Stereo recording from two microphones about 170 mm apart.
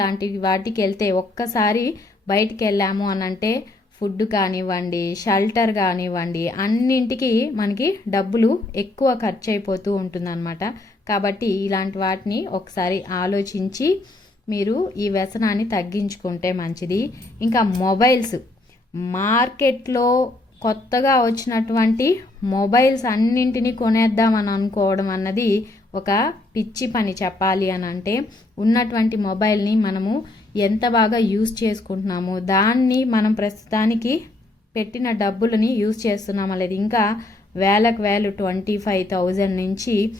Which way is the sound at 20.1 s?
20° left (ahead or behind).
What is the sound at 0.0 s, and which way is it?
A woman's voice, 20° left (ahead or behind).